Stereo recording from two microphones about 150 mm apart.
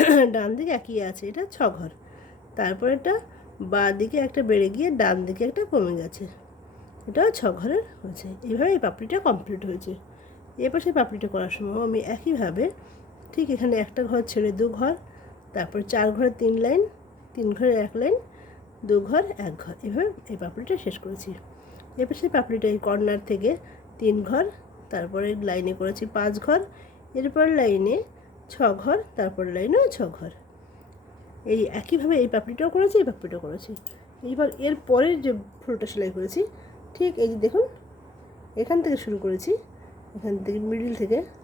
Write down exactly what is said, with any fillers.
ডান দিকে একই আছে, এটা ছ ঘর। তারপর এটা বাঁ দিকে একটা বেড়ে গিয়ে ডান দিকে একটা কমে গেছে, এটাও ছ ঘরের হয়েছে। এইভাবে এই পাপড়িটা কমপ্লিট হয়েছে। এরপর সেই পাপড়িটা করার সময় আমি একইভাবে ঠিক এখানে একটা ঘর ছেড়ে দু ঘর, তারপর চার ঘরে তিন লাইন, তিন ঘরের এক লাইন, দু ঘর এক ঘর, এভাবে এই পাপড়িটা শেষ করেছি। এরপর সেই পাপড়িটা এই কর্নার থেকে তিন ঘর, তারপরে লাইনে করেছি পাঁচ ঘর, এরপর লাইনে ছ ঘর, তারপর লাইনেও ছ ঘর। এই একইভাবে এই পাপড়িটাও করেছি, এই পাপড়িটাও করেছি। এইবার এর পরের যে ফুলটা সেলাই করেছি ঠিক এই যে দেখুন, এখান থেকে শুরু করেছি, এখান থেকে মিডিল থেকে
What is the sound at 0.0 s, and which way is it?
A woman's voice, 60° left (ahead or behind).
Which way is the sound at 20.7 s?
55° left (ahead or behind).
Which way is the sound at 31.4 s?
60° left (ahead or behind).